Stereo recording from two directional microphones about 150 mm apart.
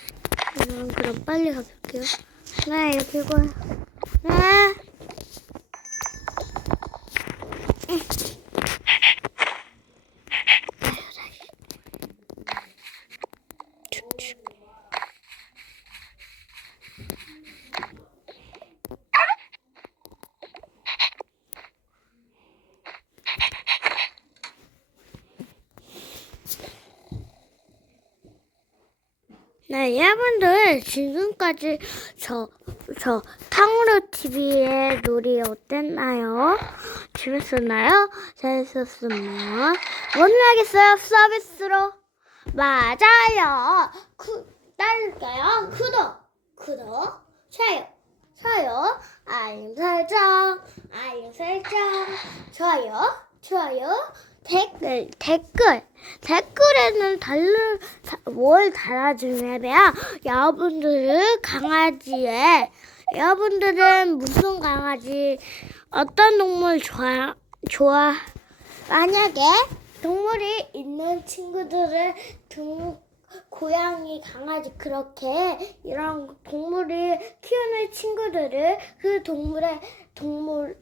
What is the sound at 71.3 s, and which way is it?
Child singing, 45° right (ahead or behind).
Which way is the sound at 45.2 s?
35° right (ahead or behind).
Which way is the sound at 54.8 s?
15° right (ahead or behind).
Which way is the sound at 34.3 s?
20° right (ahead or behind).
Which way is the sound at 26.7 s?
5° left (ahead or behind).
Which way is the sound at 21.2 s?
5° right (ahead or behind).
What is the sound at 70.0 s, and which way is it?
Speech, 5° right (ahead or behind).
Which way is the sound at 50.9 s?
45° right (ahead or behind).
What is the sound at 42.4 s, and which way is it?
A child's voice, centre (ahead or behind).